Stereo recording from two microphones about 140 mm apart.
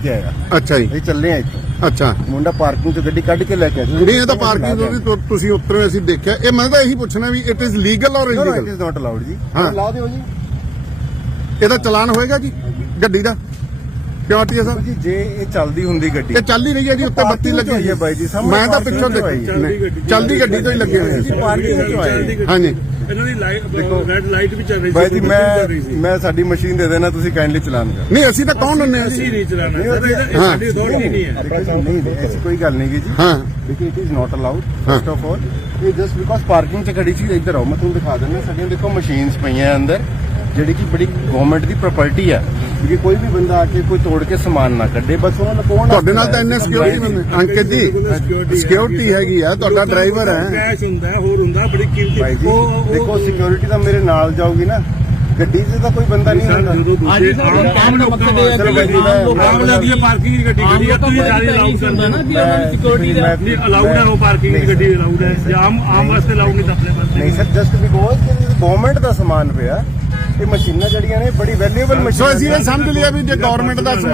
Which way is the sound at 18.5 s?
20° right (ahead or behind).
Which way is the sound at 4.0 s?
25° right (ahead or behind).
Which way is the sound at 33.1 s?
30° right (ahead or behind).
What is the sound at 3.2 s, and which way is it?
Speech, 15° right (ahead or behind).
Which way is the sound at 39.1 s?
Centre (ahead or behind).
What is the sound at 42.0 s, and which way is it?
Speech, 5° right (ahead or behind).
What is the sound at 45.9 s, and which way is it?
A man's voice, 20° right (ahead or behind).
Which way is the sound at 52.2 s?
25° right (ahead or behind).